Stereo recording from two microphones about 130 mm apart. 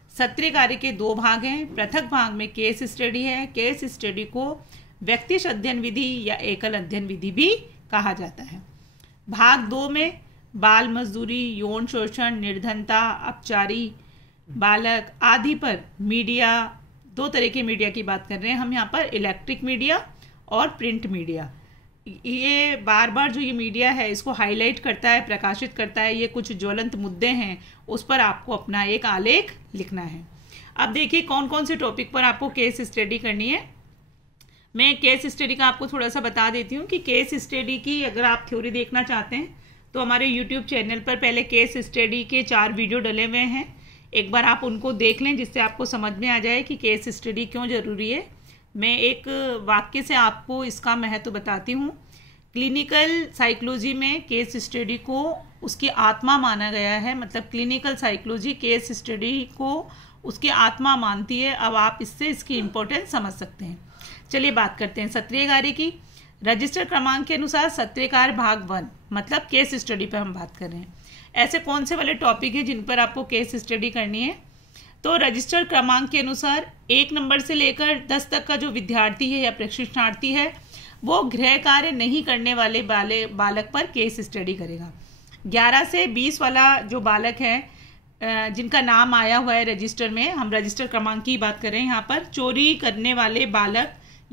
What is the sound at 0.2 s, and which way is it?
A woman's voice, 50° left (ahead or behind).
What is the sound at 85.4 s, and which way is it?
A woman's voice, 65° left (ahead or behind).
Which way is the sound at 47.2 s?
50° left (ahead or behind).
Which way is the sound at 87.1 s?
65° left (ahead or behind).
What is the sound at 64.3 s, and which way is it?
A woman's voice, 50° left (ahead or behind).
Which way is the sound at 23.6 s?
55° left (ahead or behind).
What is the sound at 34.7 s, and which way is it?
A woman's voice, 55° left (ahead or behind).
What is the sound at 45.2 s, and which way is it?
A woman's voice, 75° left (ahead or behind).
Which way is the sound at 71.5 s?
60° left (ahead or behind).